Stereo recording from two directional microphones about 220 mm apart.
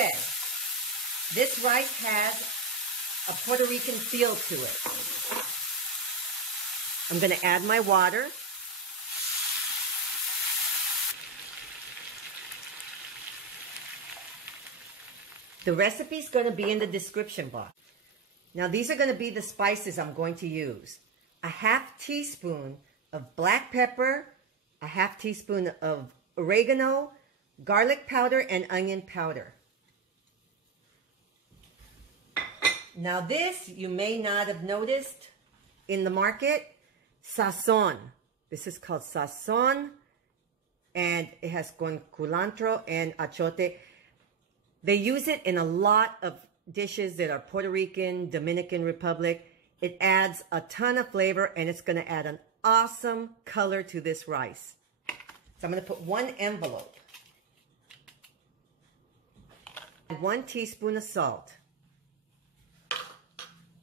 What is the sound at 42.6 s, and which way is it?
Speech, 50° right (ahead or behind).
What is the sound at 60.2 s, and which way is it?
Speech, 50° right (ahead or behind).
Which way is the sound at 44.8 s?
50° right (ahead or behind).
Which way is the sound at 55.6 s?
45° right (ahead or behind).